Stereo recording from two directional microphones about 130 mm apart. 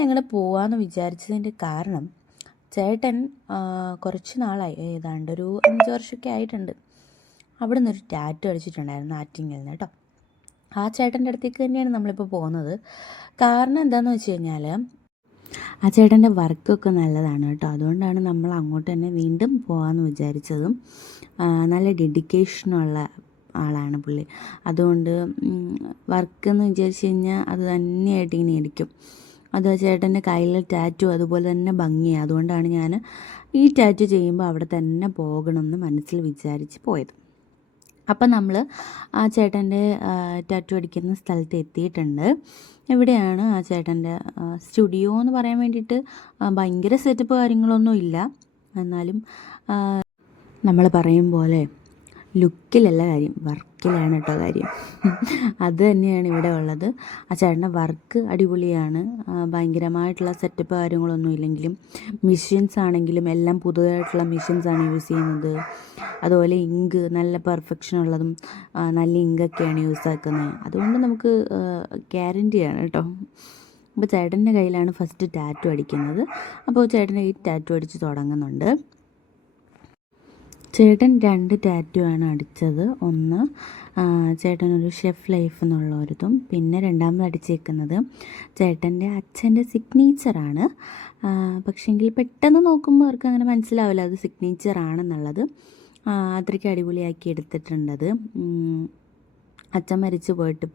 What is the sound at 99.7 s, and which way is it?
A woman's voice, 55° left (ahead or behind).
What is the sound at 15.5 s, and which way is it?
A woman's voice, 60° left (ahead or behind).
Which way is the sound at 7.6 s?
35° left (ahead or behind).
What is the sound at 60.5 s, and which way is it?
Speech, 55° left (ahead or behind).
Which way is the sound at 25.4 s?
40° left (ahead or behind).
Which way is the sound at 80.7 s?
55° left (ahead or behind).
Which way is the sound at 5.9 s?
35° left (ahead or behind).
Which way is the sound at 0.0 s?
35° left (ahead or behind).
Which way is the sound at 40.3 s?
60° left (ahead or behind).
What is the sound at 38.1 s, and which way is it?
A woman's voice, 60° left (ahead or behind).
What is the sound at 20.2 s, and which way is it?
A woman's voice, 55° left (ahead or behind).